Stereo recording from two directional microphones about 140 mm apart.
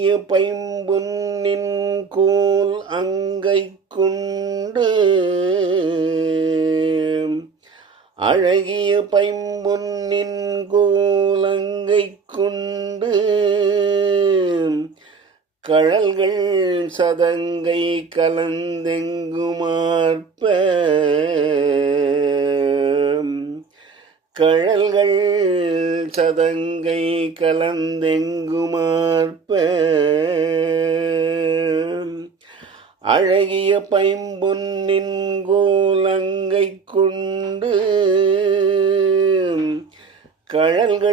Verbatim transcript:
பைம்பொன்னின் கோல் அங்கை கொண்டு அழகிய பைம்பொன்னின் கோல் அங்கை கொண்டு கழல்கள் சதங்கை கலந்தெங்குமார்ப்ப கழல்கள் சதங்கை கலந்தெங்குமார்ப்ப அழகிய பைம்பொன்னின் கோலங்கை கொண்டு கழல்கள்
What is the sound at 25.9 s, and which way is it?
Mantra, 55° right (ahead or behind).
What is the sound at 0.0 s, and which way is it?
Mantra, 35° right (ahead or behind).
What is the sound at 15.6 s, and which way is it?
Speech, 30° right (ahead or behind).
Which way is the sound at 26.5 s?
35° right (ahead or behind).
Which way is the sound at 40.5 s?
35° right (ahead or behind).